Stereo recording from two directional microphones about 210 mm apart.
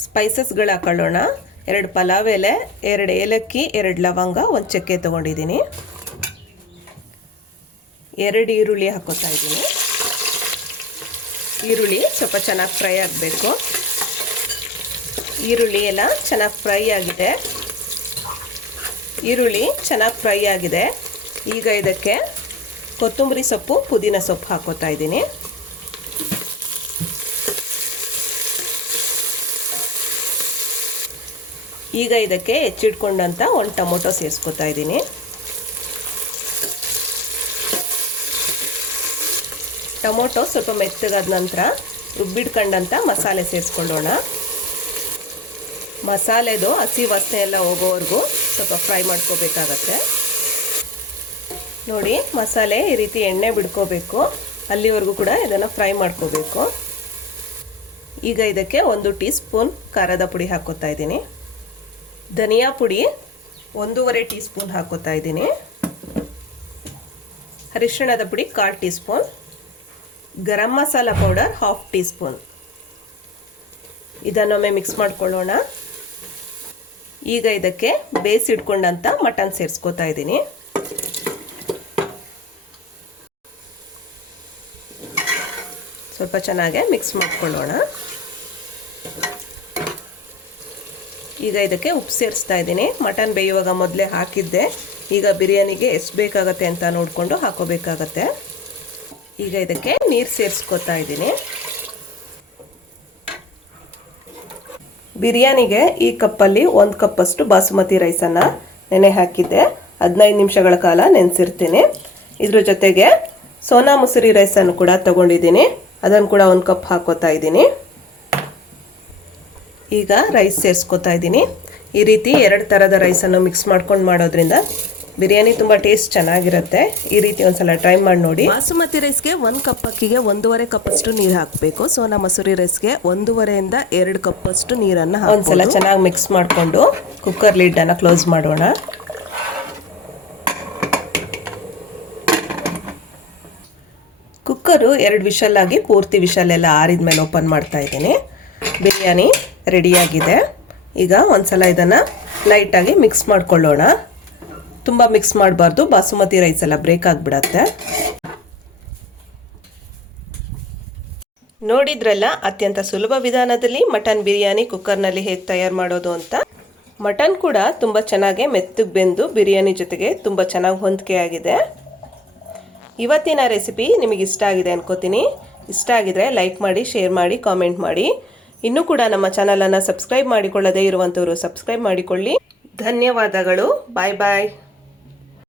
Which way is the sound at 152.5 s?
50° left (ahead or behind).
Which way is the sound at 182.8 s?
15° right (ahead or behind).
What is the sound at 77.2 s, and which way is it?
Speech, 40° left (ahead or behind).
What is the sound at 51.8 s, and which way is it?
A woman's voice, 30° left (ahead or behind).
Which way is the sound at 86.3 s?
50° left (ahead or behind).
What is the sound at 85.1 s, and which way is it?
Stir, 10° right (ahead or behind).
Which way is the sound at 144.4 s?
35° left (ahead or behind).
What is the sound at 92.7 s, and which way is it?
Speech, 40° left (ahead or behind).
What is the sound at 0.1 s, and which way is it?
Speech, 35° left (ahead or behind).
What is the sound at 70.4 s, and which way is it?
Speech, 40° left (ahead or behind).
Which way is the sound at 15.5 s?
40° left (ahead or behind).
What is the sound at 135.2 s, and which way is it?
Speech, 35° left (ahead or behind).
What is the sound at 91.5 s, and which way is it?
Speech, 45° left (ahead or behind).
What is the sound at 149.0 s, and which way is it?
Dishes, 40° left (ahead or behind).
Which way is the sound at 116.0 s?
20° left (ahead or behind).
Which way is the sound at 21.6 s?
50° left (ahead or behind).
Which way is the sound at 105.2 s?
15° left (ahead or behind).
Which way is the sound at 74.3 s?
35° left (ahead or behind).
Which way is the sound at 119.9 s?
40° left (ahead or behind).